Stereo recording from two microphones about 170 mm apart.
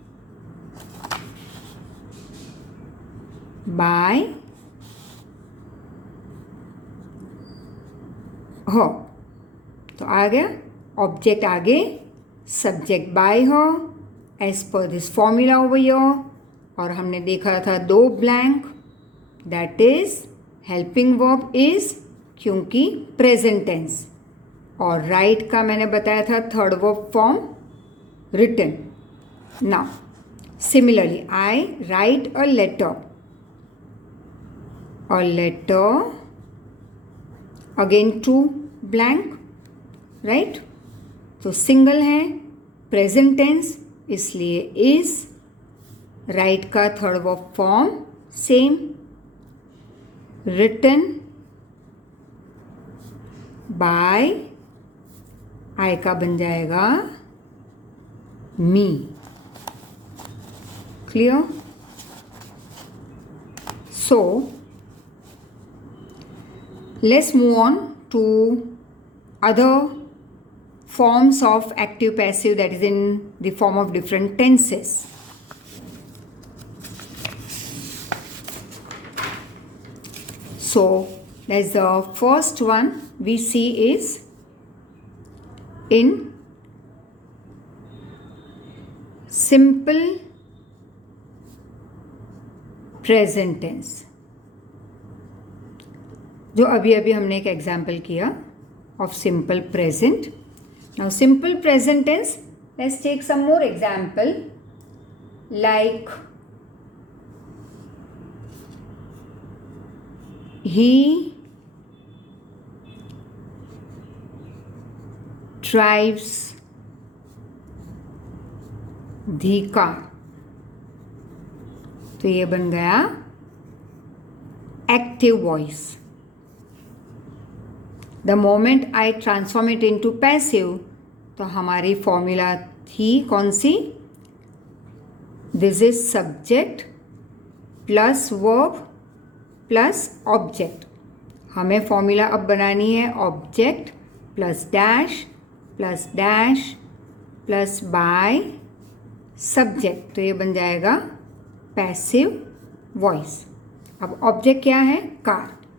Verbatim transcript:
by हो, तो आ गया ऑब्जेक्ट आगे, सब्जेक्ट बाय हो as per this formula over here, और हमने देखा था दो blank, that is helping verb is क्योंकि प्रेजेंट टेंस, और राइट right का मैंने बताया था third verb form written. Now similarly I right a letter, a letter again to blank, right. तो सिंगल है, प्रेजेंट टेंस, इसलिए इज, राइट का third verb form same, written by, आई का बन जाएगा मी. Clear? So let's move on to other forms of active passive that is in the form of different tenses. So that's the first one we see is in simple present tense, जो अभी अभी हमने एक example किया of simple present. Now simple present tense, let's take some more example like he drives the car. तो ये बन गया active voice. The moment I transform it into passive, तो हमारी फॉर्मूला थी कौन सी? This is subject plus verb plus object. हमें formula अब बनानी है object plus dash plus dash plus by subject, तो ये बन जाएगा पैसिव वॉइस. अब ऑब्जेक्ट क्या है? कार.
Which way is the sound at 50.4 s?
30° left (ahead or behind).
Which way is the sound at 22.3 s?
30° left (ahead or behind).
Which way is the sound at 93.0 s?
40° left (ahead or behind).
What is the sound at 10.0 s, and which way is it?
A woman's voice, 35° left (ahead or behind).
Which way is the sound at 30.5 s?
30° left (ahead or behind).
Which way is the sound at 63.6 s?
30° left (ahead or behind).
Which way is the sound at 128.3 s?
35° left (ahead or behind).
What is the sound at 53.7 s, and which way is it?
A woman's voice, 35° left (ahead or behind).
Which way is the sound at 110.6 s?
40° left (ahead or behind).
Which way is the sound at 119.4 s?
40° left (ahead or behind).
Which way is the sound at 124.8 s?
35° left (ahead or behind).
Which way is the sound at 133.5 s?
35° left (ahead or behind).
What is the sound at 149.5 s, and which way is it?
A woman's voice, 35° left (ahead or behind).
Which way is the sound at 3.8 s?
35° left (ahead or behind).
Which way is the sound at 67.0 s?
30° left (ahead or behind).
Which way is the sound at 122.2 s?
35° left (ahead or behind).